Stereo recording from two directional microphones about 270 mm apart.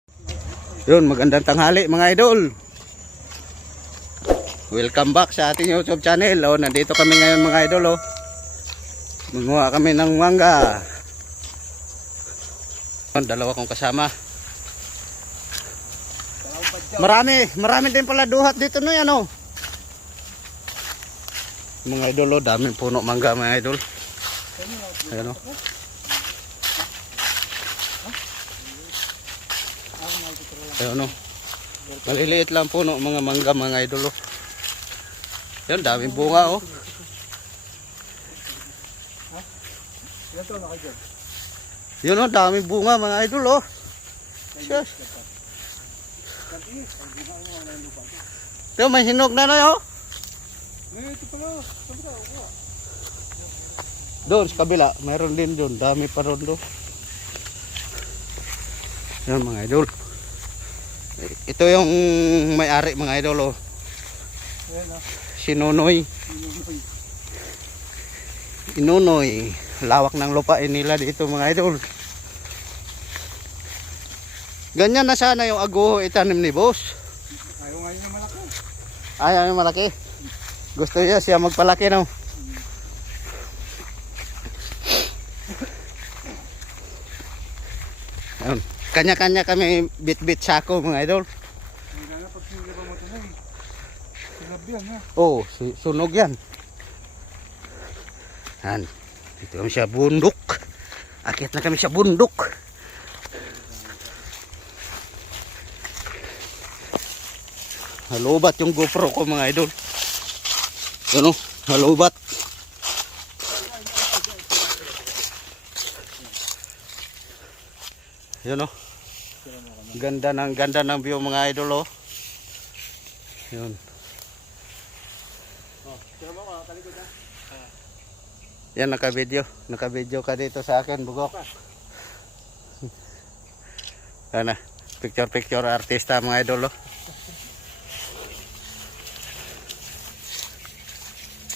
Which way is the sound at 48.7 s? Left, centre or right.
Centre.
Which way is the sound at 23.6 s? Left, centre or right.
Centre.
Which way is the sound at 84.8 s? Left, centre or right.
Centre.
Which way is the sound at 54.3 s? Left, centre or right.
Left.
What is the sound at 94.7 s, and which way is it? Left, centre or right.
Speech, centre.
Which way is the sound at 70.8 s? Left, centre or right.
Centre.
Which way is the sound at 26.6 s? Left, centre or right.
Centre.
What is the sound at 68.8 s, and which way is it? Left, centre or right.
Speech, centre.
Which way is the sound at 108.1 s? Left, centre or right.
Centre.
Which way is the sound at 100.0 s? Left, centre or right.
Centre.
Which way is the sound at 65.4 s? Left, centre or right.
Centre.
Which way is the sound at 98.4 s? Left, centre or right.
Centre.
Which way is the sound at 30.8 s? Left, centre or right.
Centre.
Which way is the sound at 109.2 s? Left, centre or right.
Centre.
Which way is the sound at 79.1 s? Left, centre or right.
Centre.